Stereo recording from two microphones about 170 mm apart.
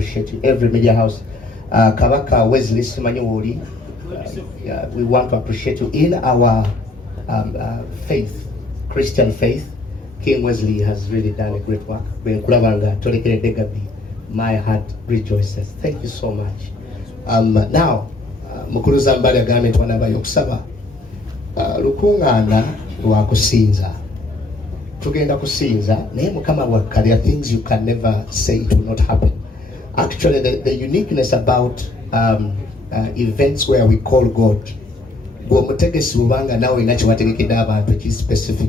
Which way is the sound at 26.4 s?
55° left (ahead or behind).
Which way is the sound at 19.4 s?
55° left (ahead or behind).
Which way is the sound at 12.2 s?
55° left (ahead or behind).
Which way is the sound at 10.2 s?
55° left (ahead or behind).